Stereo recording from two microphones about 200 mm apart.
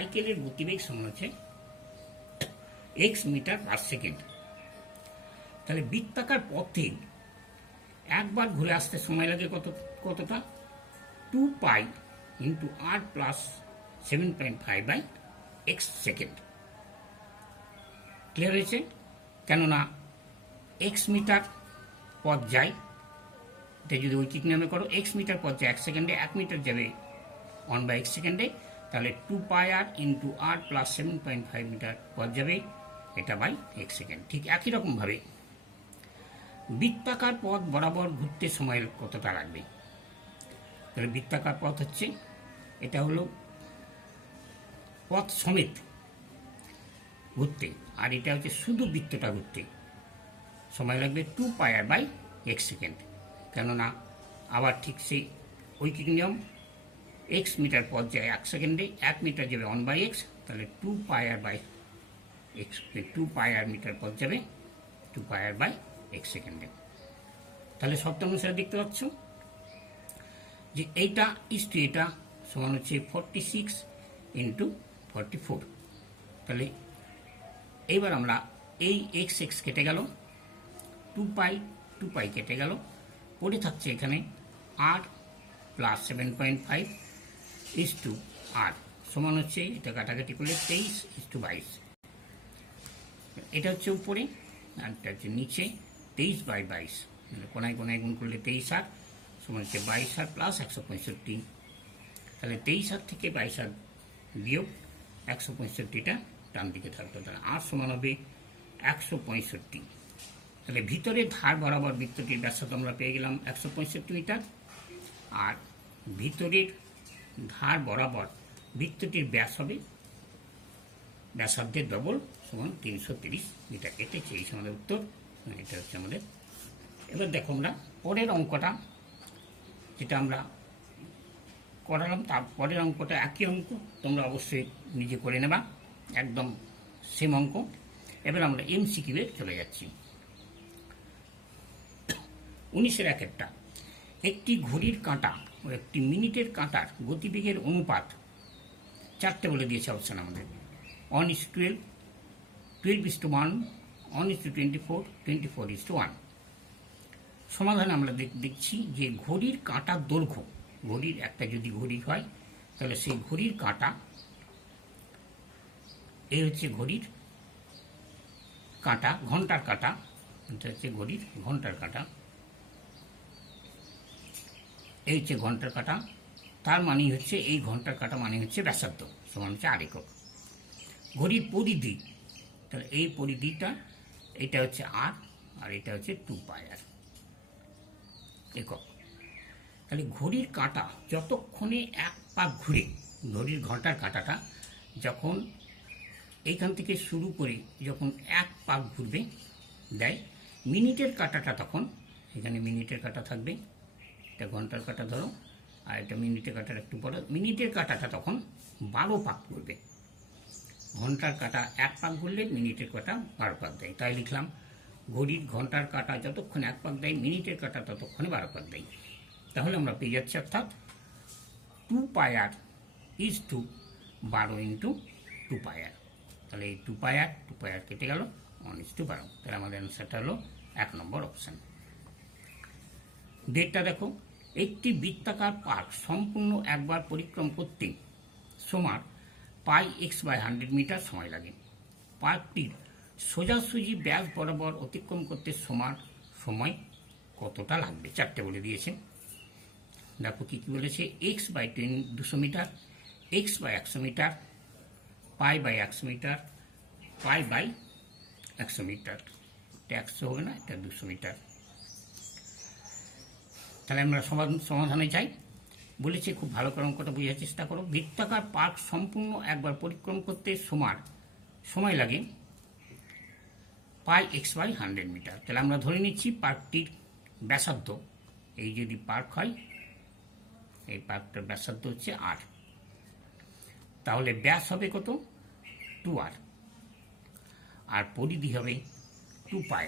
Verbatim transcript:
সাইকেলের গতিবেগ সমান আছে এক্স মিটার পার সেকেন্ড। তাহলে বৃত্তাকার পথে একবার ঘুরে আসতে সময় লাগে কত কতটা two pi into R plus seven point five by x second. Clear হয়েছে? কেননা এক্স মিটার পথ যায়, এটা যদি ঐকিক নিয়মে করো এক্স মিটার পথ যায় এক সেকেন্ডে, এক মিটার যাবে ওয়ান বাই এক্স সেকেন্ডে, তাহলে টু পাই আর ইন্টু আর plus seven point five metre পথ যাবে এটা বাই এক্স সেকেন্ড। ঠিক একই রকমভাবে বৃত্তাকার পথ বরাবর ঘুরতে সময় কতটা লাগবে? তাহলে বৃত্তাকার পথ হচ্ছে এটা হলো পথ সমেত ঘুরতে, আর এটা হচ্ছে শুধু বৃত্তটা ঘুরতে সময় লাগবে two pi R by x second. কেননা আবার ঠিক সেই ঐকিক নিয়ম, এক্স মিটার পথ যায় এক সেকেন্ডে, এক মিটার যাবে ওয়ান বাই এক্স, তাহলে two pi R by x two pi R metre পথ যাবে two pi R by x সেকেন্ডে। তাহলে শর্ত অনুসারে দেখতে পাচ্ছ যে এইটা ইস টু এটা সমান হচ্ছে forty six into forty four. তাহলে এইবার আমরা এই এক্স এক্স কেটে গেল, টু পাই টু পাই কেটে গেল, পড়ে থাকছে এখানে আর plus seven point five is to আর সমান হচ্ছে এটা কাটাকাটি করলে তেইশ ইস টু বাইশ। এটা হচ্ছে উপরে আর এটা হচ্ছে নিচে, তেইশ বাই বাইশ, কোনায় কোনায় গুণ করলে তেইশ আর সমান হচ্ছে বাইশ আর প্লাস একশো পঁয়ষট্টি। তাহলে তেইশ আর থেকে বাইশ আর বিয়োগ একশো পঁয়ষট্টিটা ডান দিকে থাকতো, তাহলে আর সমান হবে একশো পঁয়ষট্টি। তাহলে ভিতরে ধার বরাবর বৃত্তটির ব্যাসার্ধ আমরা পেয়ে গেলাম একশো পঁয়ষট্টি মিটার, আর ভিতরের ধার বরাবর বৃত্তটির ব্যাস হবে ব্যাসার্ধের ডবল সমান তিনশো তিরিশ মিটার। এটা হচ্ছে এই আমাদের উত্তর, এটা হচ্ছে আমাদের। এবার দেখো আমরা পরের অঙ্কটা যেটা আমরা করালাম, তার পরের অঙ্কটা একই অঙ্ক, তোমরা অবশ্যই নিজে করে নেবা, একদম সেম অঙ্ক। এবার আমরা এমসিকিউয়ে চলে যাচ্ছি। উনিশের এক একটা, একটি ঘড়ির কাঁটা ও একটি মিনিটের কাঁটার গতিবেগের অনুপাত চারটে বলে দিয়েছে অপশন আমাদের, one is twelve, twelve is to one, one is to twenty four, twenty four is to one. সমাধানে আমরা দেখছি যে ঘড়ির কাঁটার দৈর্ঘ্য, ঘড়ির একটা যদি ঘড়ি হয় তাহলে সেই ঘড়ির কাঁটা, এই হচ্ছে ঘড়ির কাঁটা, ঘন্টার কাঁটা, এটা হচ্ছে ঘড়ির ঘন্টার কাঁটা, এই হচ্ছে ঘন্টার কাঁটা, তার মানে হচ্ছে এই ঘন্টার কাঁটা মানে হচ্ছে ব্যাসার্ধ সমান হচ্ছে আর একক। ঘড়ির পরিধি, তাহলে এই পরিধিটা এটা হচ্ছে আর, আর এটা হচ্ছে টু পাই আর একক। তাহলে ঘড়ির কাঁটা যতক্ষণে এক পাক ঘুরে, ঘড়ির ঘন্টার কাঁটাটা যখন এইখান থেকে শুরু করে যখন এক পাক ঘুরবে দেয়, মিনিটের কাঁটাটা তখন এখানে মিনিটের কাঁটা থাকবে, এটা ঘন্টার কাঁটা ধরো আর এটা মিনিটের কাঁটার একটু বড়, মিনিটের কাঁটাটা তখন বারো পাক ঘুরবে। ঘন্টার কাঁটা এক পাক ঘুরলে মিনিটের কাঁটা বারো পাক দেয়, তাই লিখলাম ঘড়ির ঘন্টার কাঁটা যতক্ষণ এক পাক দেয়, মিনিটের কাঁটা ততক্ষণে বারো পাক দেয়। তাহলে আমরা পেয়ে যাচ্ছি অর্থাৎ two pi R is two বারো ইন্টু টু পাই আর। তাহলে এই টু পাই আর টু পাই আর কেটে গেল, ওয়ান ইজ টু বারো। তাহলে আমাদের অ্যান্সারটা হলো এক নম্বর অপশান। ডেটটা দেখো, একটি বৃত্তাকার পার্ক সম্পূর্ণ একবার পরিক্রম করতে সমান পাই এক্স বাই হান্ড্রেড মিটার সময় লাগে। পার্কটির সোজাসুজি ব্যাস বরাবর অতিক্রম করতে সমান সময় কতটা লাগবে? চারটে বলে দিয়েছে। দেখো কী কী বলেছে, এক্স বাই টেন দুশো মিটার, এক্স বাই একশো মিটার, পাই বাই একশো মিটার, পাই বাই একশো মিটার। এটা একশো হবে না, এটা দুশো মিটার। তাহলে আমরা সমাধানে যাই। বলেছে খুব ভালো করে অঙ্কটা বোঝার চেষ্টা করো। বৃত্তাকার পার্ক সম্পূর্ণ একবার পরিক্রম করতে সমান সময় লাগে পাই এক্স বাই হান্ড্রেড মিটার। তাহলে আমরা ধরে নিচ্ছি পার্কটির ব্যাসার্ধ, এই যদি পার্ক হয় এই পার্কটার ব্যাসার্ধ হচ্ছে আর, তাহলে ব্যাস হবে কত? টু আর, আর পরিধি হবে টু পাই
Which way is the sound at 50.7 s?
50° right (ahead or behind).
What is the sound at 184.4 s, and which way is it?
Speech, 50° right (ahead or behind).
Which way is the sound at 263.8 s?
55° right (ahead or behind).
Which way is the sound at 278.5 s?
50° right (ahead or behind).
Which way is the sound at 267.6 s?
50° right (ahead or behind).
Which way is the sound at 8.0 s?
55° right (ahead or behind).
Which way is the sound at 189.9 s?
55° right (ahead or behind).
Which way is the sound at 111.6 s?
55° right (ahead or behind).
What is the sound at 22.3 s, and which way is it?
Speech, 50° right (ahead or behind).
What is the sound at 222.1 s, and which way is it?
Speech, 50° right (ahead or behind).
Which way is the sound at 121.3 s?
50° right (ahead or behind).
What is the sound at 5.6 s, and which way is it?
Speech, 55° right (ahead or behind).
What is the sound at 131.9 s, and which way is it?
Speech, 50° right (ahead or behind).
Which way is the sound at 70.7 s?
50° right (ahead or behind).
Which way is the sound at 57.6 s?
55° right (ahead or behind).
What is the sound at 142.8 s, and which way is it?
Speech, 50° right (ahead or behind).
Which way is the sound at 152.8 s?
50° right (ahead or behind).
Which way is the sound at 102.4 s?
50° right (ahead or behind).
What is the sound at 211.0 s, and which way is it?
Speech, 55° right (ahead or behind).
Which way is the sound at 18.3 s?
55° right (ahead or behind).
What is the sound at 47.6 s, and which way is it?
Speech, 55° right (ahead or behind).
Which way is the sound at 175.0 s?
55° right (ahead or behind).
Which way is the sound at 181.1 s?
55° right (ahead or behind).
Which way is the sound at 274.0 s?
50° right (ahead or behind).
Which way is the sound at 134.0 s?
50° right (ahead or behind).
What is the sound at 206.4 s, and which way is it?
Speech, 55° right (ahead or behind).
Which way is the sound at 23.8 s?
50° right (ahead or behind).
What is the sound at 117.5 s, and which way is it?
Speech, 50° right (ahead or behind).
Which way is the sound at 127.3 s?
50° right (ahead or behind).